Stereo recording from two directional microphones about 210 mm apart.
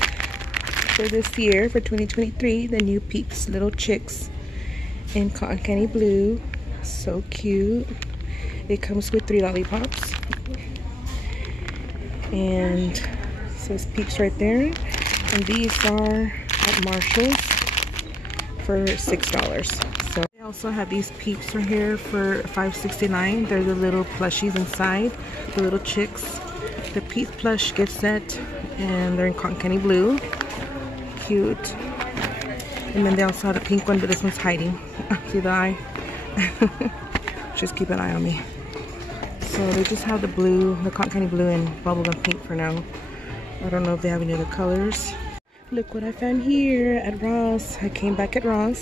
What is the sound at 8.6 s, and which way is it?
Speech, centre (ahead or behind).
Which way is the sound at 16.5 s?
30° left (ahead or behind).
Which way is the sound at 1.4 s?
5° left (ahead or behind).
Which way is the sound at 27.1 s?
5° left (ahead or behind).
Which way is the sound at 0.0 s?
Centre (ahead or behind).